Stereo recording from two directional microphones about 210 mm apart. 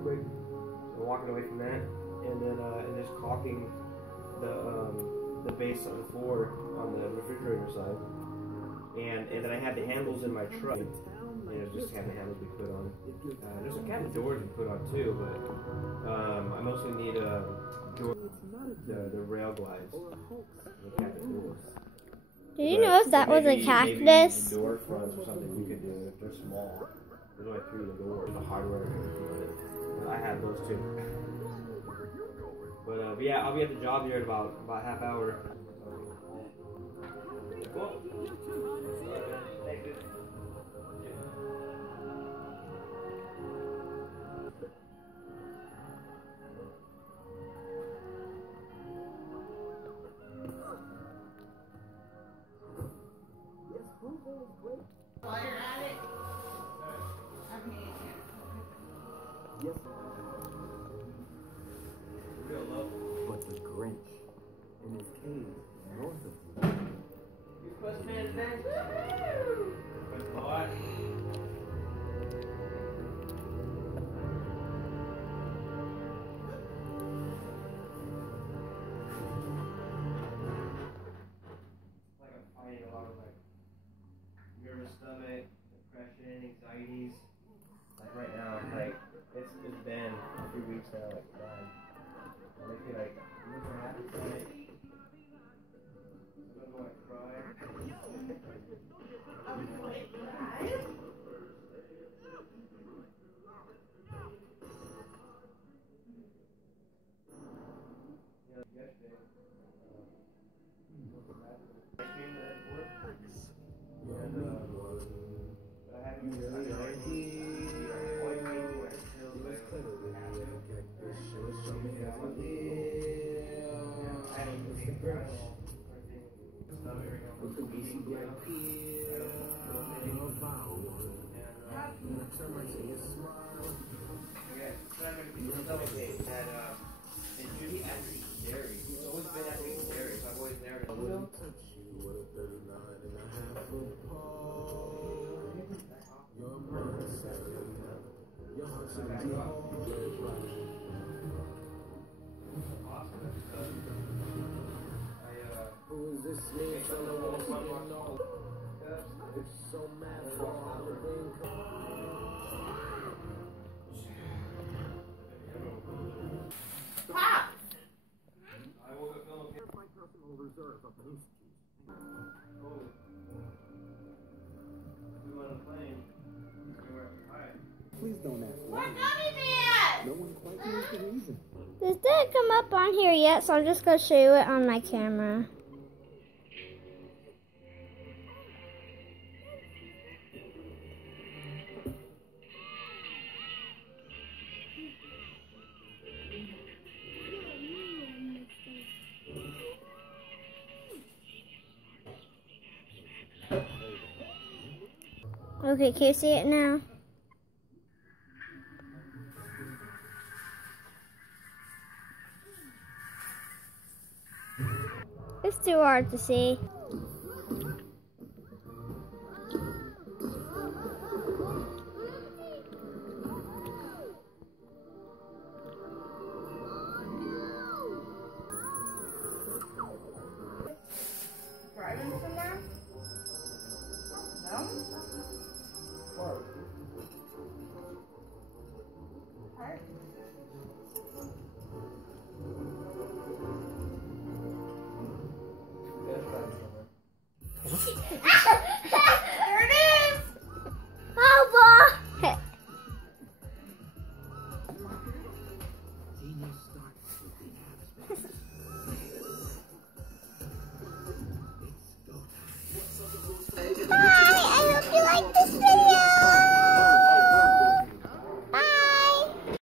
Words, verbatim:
quick. So walking away from that, and then uh, and just caulking the um, the base on the floor on the refrigerator side, and and then I had the handles in my truck. You know, just kind of handles we put on. Uh, there's a cabinet doors we put on too, but um, I mostly need a door, the the rail glides, the cabinet doors. Did you but know if that was maybe, a cactus? Maybe door fronts or something you could do if they're small. There's only three of the doors, the hardware and everything. I have those too. But, uh, but yeah, I'll be at the job here in about about half hour. Cool. Thank you. While you're at it, I mean, yes. Real low. But the Grinch in his cave north of you. You supposed to be in there? Woohoo! What? Like I'm fighting a lot of like nervous stomach, depression, anxieties. Like right now, like it's it's been a few weeks now, like bad. I make me like lose my appetite. Sometimes I want to cry. I'm going to cry. Yeah, yesterday. And uh, I had you really so mad for all the things. Pop! I will develop my personal reserve of loose juice. Oh. We want to play. Please don't ask why. Where gummy bears? No one quite knows the reason. This didn't come up on here yet, so I'm just going to show you it on my camera. Okay, can you see it now? It's too hard to see. Driving somewhere? No? There it is! Oh, boy! Bye! I hope you like this video!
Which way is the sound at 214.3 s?
15° left (ahead or behind).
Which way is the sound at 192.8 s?
15° left (ahead or behind).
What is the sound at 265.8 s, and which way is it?
Cat, 5° left (ahead or behind).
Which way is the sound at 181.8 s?
15° right (ahead or behind).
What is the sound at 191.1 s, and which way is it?
Vehicle, 10° left (ahead or behind).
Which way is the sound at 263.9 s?
5° left (ahead or behind).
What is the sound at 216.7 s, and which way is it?
Music, 25° right (ahead or behind).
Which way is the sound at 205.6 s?
15° left (ahead or behind).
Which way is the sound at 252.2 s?
Centre (ahead or behind).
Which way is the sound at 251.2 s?
15° right (ahead or behind).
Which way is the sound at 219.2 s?
20° right (ahead or behind).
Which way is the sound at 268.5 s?
15° right (ahead or behind).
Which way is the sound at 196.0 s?
5° left (ahead or behind).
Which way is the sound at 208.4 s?
15° left (ahead or behind).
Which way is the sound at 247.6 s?
15° right (ahead or behind).